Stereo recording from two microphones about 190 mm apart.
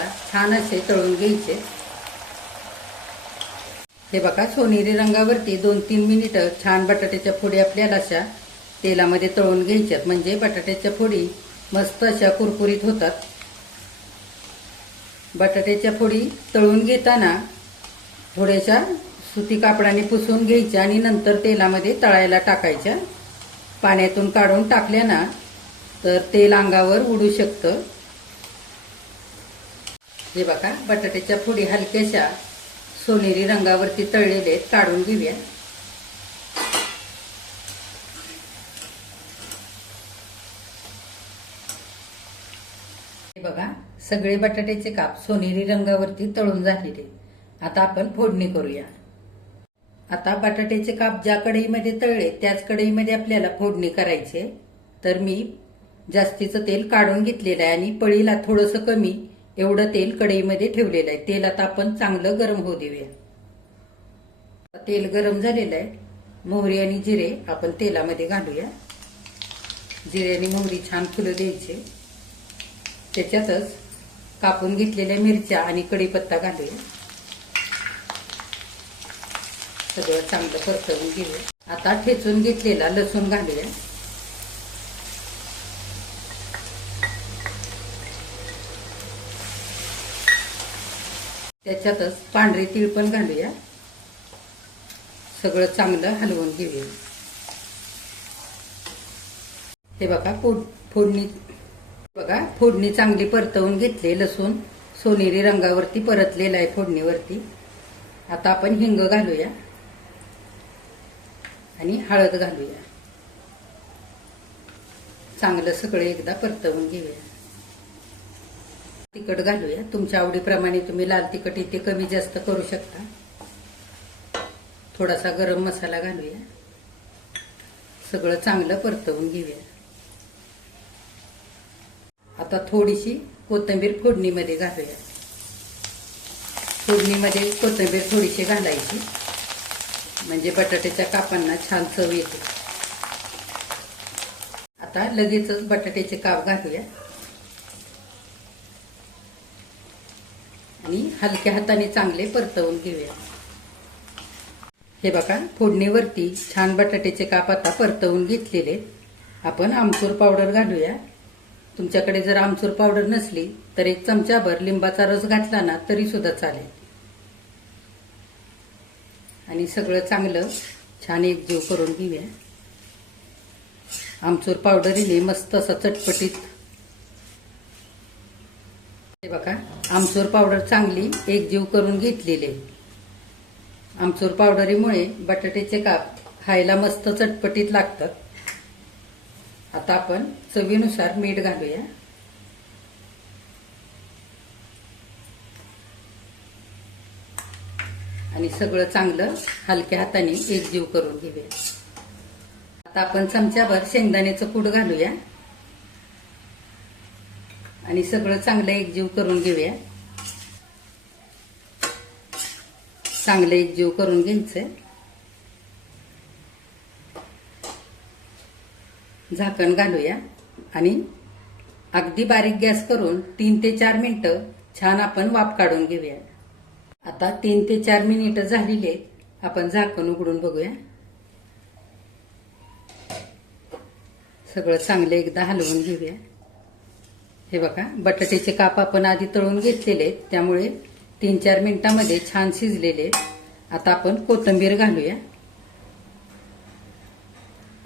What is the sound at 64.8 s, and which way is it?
Speech, 50° left (ahead or behind).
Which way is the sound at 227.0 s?
40° left (ahead or behind).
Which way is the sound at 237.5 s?
55° left (ahead or behind).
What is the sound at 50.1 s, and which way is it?
Speech, 50° left (ahead or behind).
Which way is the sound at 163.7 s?
50° left (ahead or behind).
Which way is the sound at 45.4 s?
55° left (ahead or behind).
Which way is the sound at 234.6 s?
50° left (ahead or behind).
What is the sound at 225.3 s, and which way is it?
Speech, 50° left (ahead or behind).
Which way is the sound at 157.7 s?
50° left (ahead or behind).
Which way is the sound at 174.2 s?
50° left (ahead or behind).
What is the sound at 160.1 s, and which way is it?
Speech, 60° left (ahead or behind).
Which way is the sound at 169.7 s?
55° left (ahead or behind).